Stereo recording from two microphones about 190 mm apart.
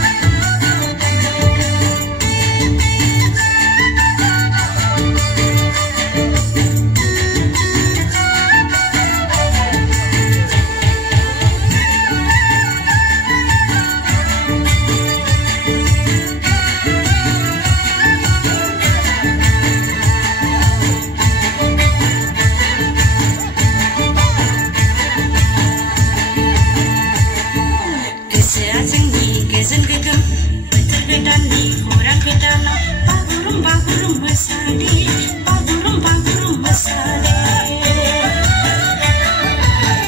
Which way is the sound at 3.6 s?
60° left (ahead or behind).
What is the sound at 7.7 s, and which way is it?
Music, 55° left (ahead or behind).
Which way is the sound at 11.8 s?
65° left (ahead or behind).